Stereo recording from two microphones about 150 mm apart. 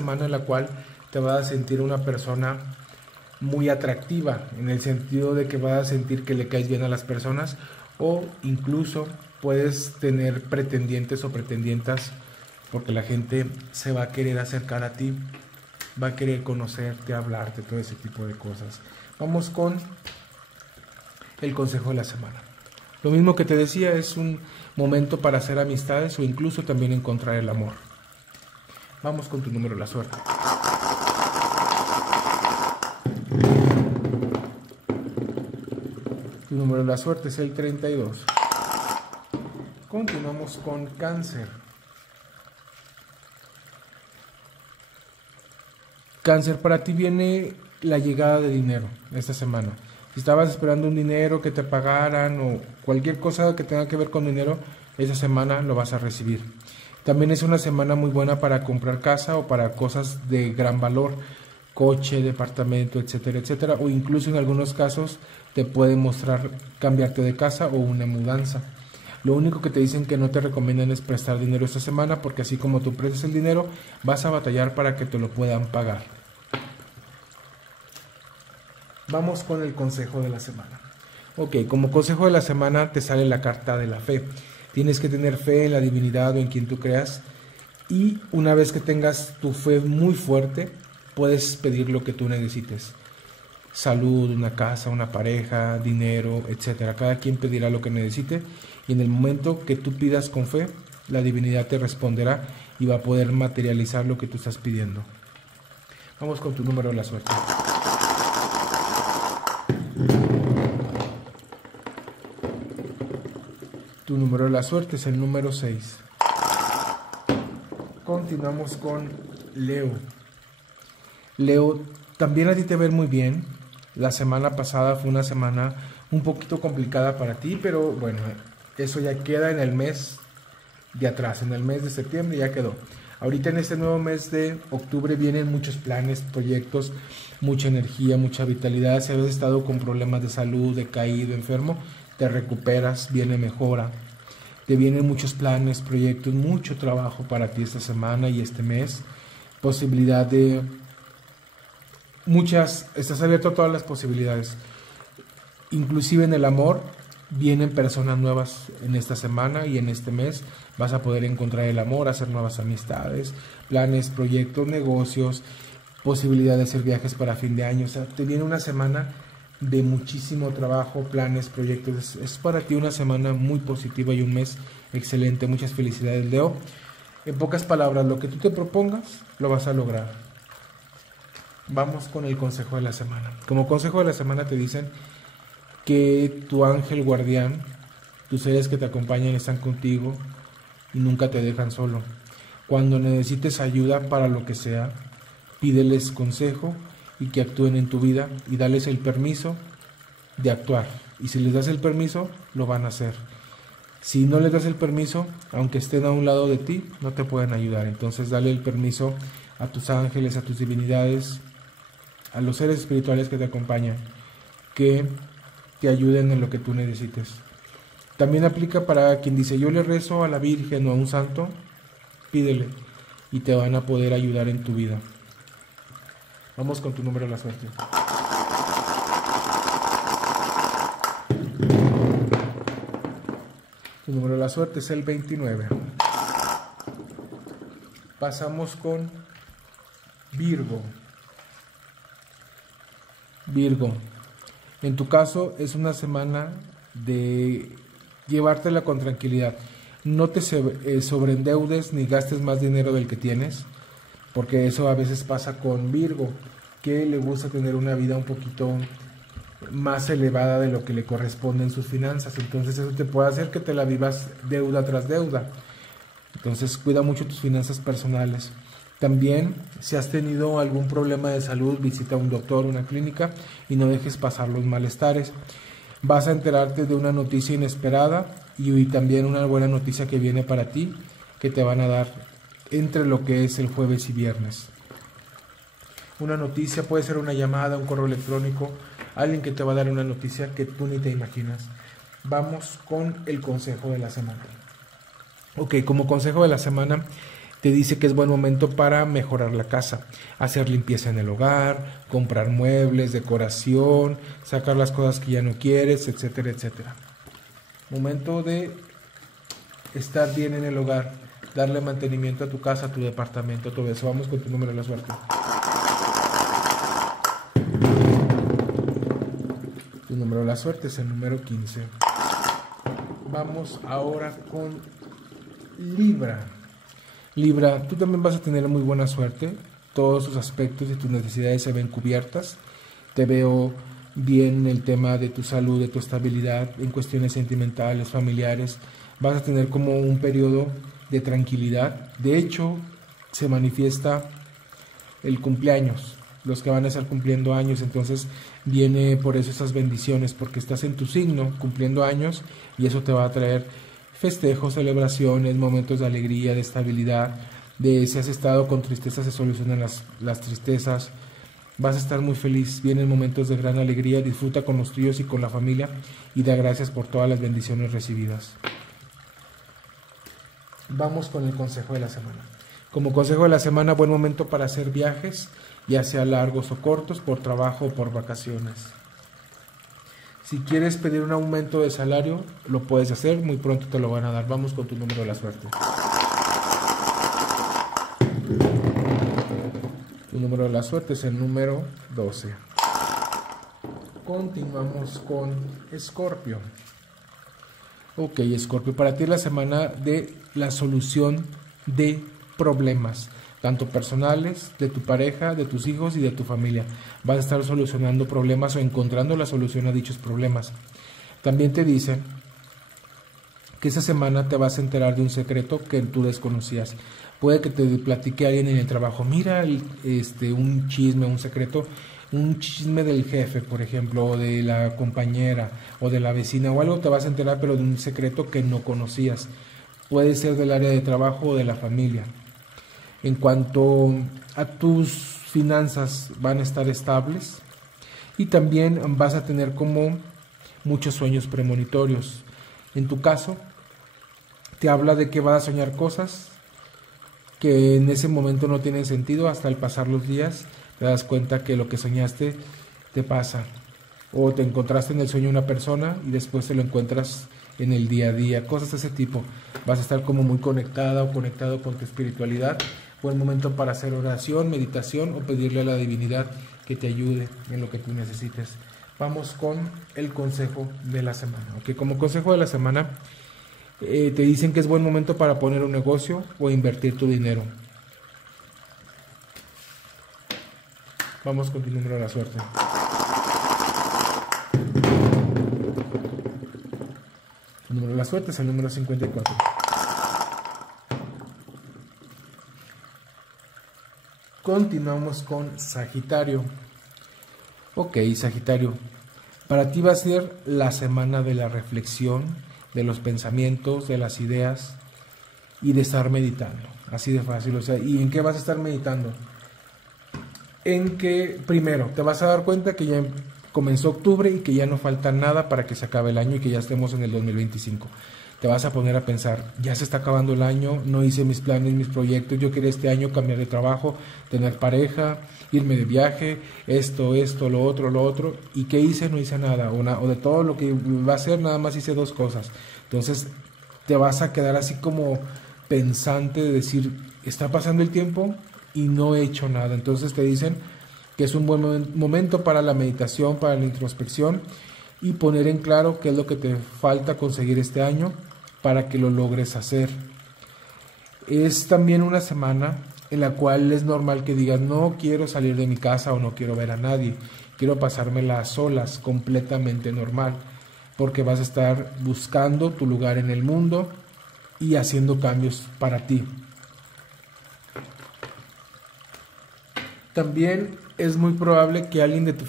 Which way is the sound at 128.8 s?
10° right (ahead or behind).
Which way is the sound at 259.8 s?
15° right (ahead or behind).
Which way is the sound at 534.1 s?
35° right (ahead or behind).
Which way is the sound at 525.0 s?
35° right (ahead or behind).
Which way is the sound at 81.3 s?
40° right (ahead or behind).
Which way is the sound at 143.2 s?
30° right (ahead or behind).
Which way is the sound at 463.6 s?
15° left (ahead or behind).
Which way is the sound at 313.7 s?
25° right (ahead or behind).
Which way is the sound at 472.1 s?
60° right (ahead or behind).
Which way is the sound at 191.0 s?
40° right (ahead or behind).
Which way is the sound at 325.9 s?
25° right (ahead or behind).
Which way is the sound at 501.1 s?
35° right (ahead or behind).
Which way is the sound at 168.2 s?
25° right (ahead or behind).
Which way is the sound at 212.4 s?
40° right (ahead or behind).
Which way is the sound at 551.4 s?
35° right (ahead or behind).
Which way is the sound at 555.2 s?
45° right (ahead or behind).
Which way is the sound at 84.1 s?
50° right (ahead or behind).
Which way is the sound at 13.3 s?
5° right (ahead or behind).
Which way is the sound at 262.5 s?
20° right (ahead or behind).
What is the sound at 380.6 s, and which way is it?
A man's voice, centre (ahead or behind).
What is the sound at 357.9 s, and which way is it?
A man's voice, 30° right (ahead or behind).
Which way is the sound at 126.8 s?
15° right (ahead or behind).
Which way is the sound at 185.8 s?
35° right (ahead or behind).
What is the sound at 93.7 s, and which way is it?
Speech, 40° right (ahead or behind).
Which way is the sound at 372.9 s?
55° right (ahead or behind).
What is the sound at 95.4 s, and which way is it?
Speech, 45° right (ahead or behind).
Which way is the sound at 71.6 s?
35° right (ahead or behind).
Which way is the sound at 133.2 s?
5° right (ahead or behind).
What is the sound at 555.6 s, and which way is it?
Speech, 30° right (ahead or behind).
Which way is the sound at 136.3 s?
35° right (ahead or behind).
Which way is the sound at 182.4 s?
20° right (ahead or behind).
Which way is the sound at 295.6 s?
55° right (ahead or behind).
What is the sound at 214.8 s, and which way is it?
A man's voice, 35° right (ahead or behind).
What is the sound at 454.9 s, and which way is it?
Speech, 40° right (ahead or behind).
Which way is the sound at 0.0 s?
10° right (ahead or behind).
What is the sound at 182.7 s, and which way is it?
A man's voice, 35° right (ahead or behind).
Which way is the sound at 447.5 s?
35° right (ahead or behind).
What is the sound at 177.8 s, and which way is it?
A man's voice, 20° right (ahead or behind).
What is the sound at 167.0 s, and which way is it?
A man's voice, 35° right (ahead or behind).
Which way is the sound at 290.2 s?
20° right (ahead or behind).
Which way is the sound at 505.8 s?
30° right (ahead or behind).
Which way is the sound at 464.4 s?
45° left (ahead or behind).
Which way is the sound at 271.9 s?
20° right (ahead or behind).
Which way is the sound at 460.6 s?
Centre (ahead or behind).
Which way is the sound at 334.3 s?
30° right (ahead or behind).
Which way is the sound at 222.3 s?
45° right (ahead or behind).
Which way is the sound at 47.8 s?
30° right (ahead or behind).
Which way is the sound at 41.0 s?
20° right (ahead or behind).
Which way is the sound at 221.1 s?
35° right (ahead or behind).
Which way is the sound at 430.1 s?
35° right (ahead or behind).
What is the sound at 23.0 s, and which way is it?
Speech, 60° right (ahead or behind).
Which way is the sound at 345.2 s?
35° right (ahead or behind).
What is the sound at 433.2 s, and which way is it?
Speech, 35° right (ahead or behind).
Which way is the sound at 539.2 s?
35° right (ahead or behind).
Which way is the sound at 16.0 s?
Centre (ahead or behind).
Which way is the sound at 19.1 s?
30° right (ahead or behind).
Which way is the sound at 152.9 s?
30° right (ahead or behind).